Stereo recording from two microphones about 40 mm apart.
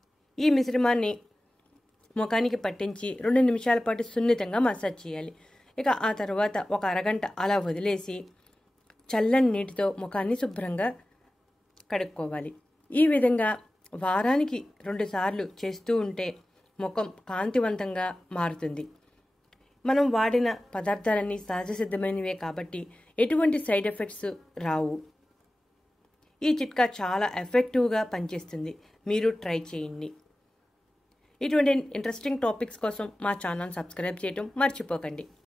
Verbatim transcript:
ఈ మిశ్రమాన్ని ముఖానికి పట్టించి రెండు నిమిషాల పాటు సున్నితంగా మసాజ్ చేయాలి. ఇక ఆ తర్వాత ఒక అరగంట అలా వదిలేసి చల్లని నీటితో ముఖాన్ని శుభ్రంగా కడుక్కోవాలి. ఈ విధంగా వారానికి రెండు సార్లు చేస్తూ ఉంటే ముఖం కాంతివంతంగా మారుతుంది. మనం వాడిన పదార్థాలన్నీ సహజ సిద్ధమైనవే కాబట్టి ఎటువంటి సైడ్ ఎఫెక్ట్స్ రావు. ఈ చిట్కా చాలా ఎఫెక్టివ్గా పనిచేస్తుంది. మీరు ట్రై చేయండి. ఇటువంటి ఇంట్రెస్టింగ్ టాపిక్స్ కోసం మా ఛానల్ సబ్స్క్రైబ్ చేయడం మర్చిపోకండి.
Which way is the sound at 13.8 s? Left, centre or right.
Left.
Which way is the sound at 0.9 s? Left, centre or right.
Left.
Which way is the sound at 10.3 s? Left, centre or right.
Left.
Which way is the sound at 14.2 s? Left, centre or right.
Centre.